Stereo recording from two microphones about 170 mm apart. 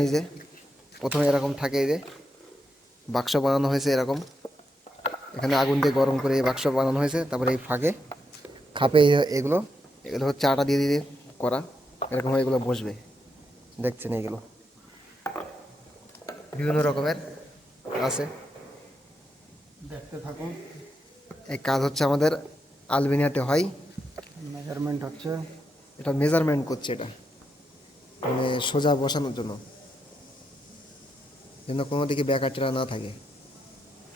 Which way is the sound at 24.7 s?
15° right (ahead or behind).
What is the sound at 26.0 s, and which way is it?
Speech, 5° left (ahead or behind).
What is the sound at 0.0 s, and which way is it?
A man's voice, 5° left (ahead or behind).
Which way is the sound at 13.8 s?
10° right (ahead or behind).